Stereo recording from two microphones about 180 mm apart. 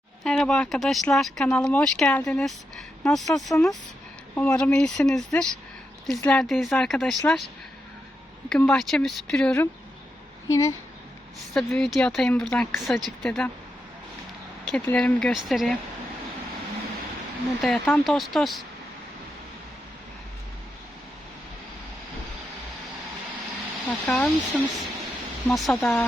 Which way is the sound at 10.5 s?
15° left (ahead or behind).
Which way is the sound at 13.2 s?
5° left (ahead or behind).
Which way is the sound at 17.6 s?
5° left (ahead or behind).